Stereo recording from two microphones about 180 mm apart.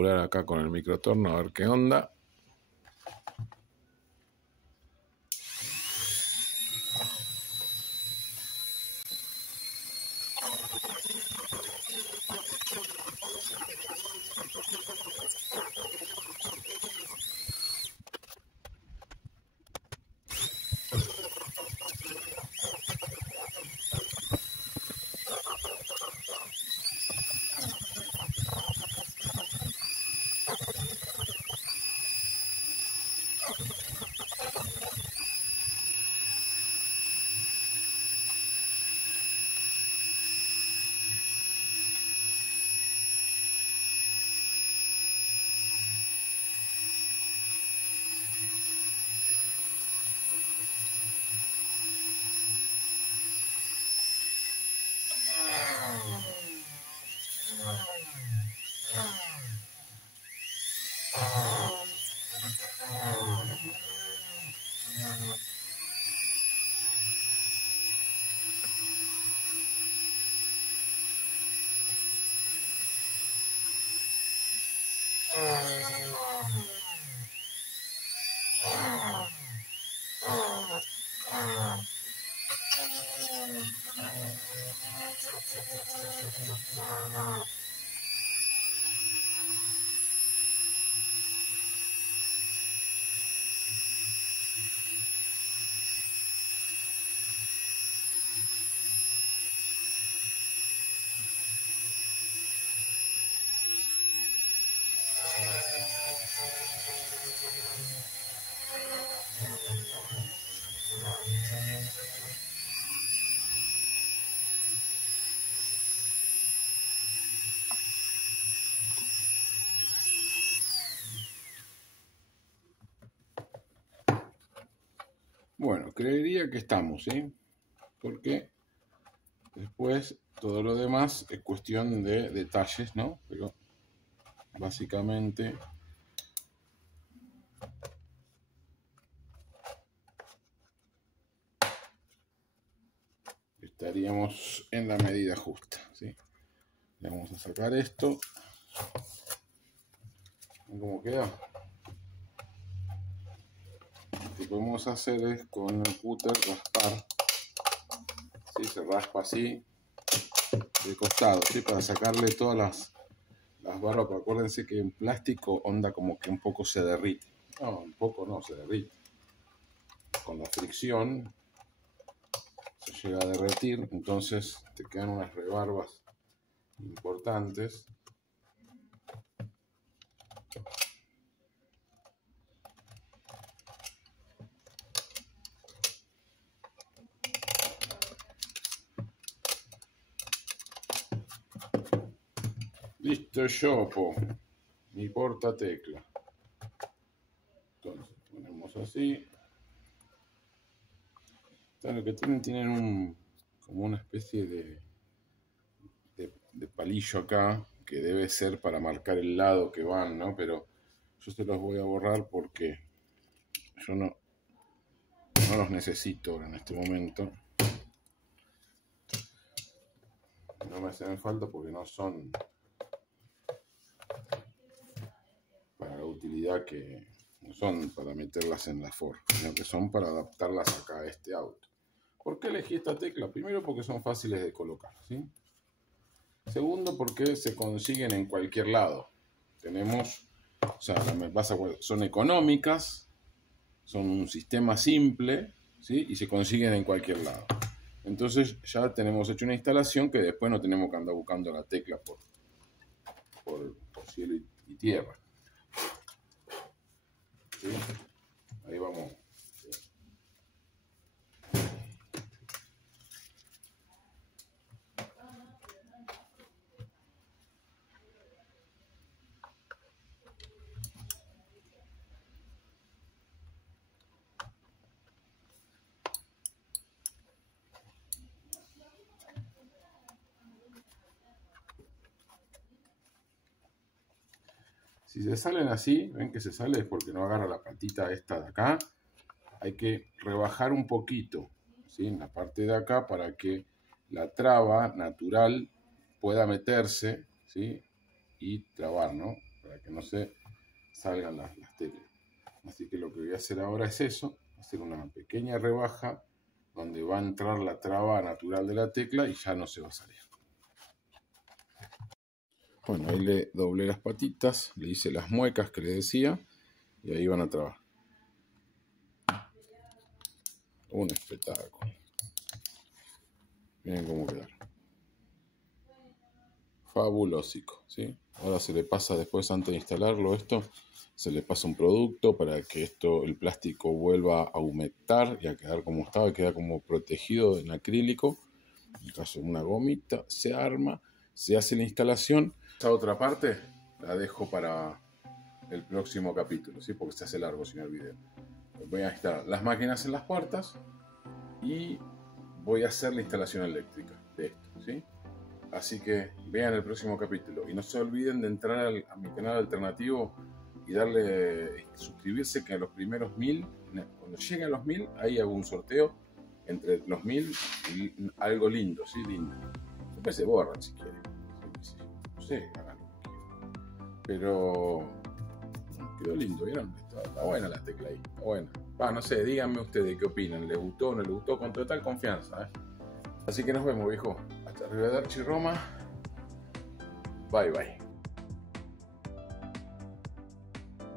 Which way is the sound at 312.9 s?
20° left (ahead or behind).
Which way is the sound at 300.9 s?
20° right (ahead or behind).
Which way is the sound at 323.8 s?
15° left (ahead or behind).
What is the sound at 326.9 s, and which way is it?
Speech, 20° left (ahead or behind).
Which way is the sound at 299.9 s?
25° right (ahead or behind).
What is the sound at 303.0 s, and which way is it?
Speech, 15° right (ahead or behind).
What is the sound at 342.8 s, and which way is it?
Speech, 10° left (ahead or behind).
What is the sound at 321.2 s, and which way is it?
Speech, 10° left (ahead or behind).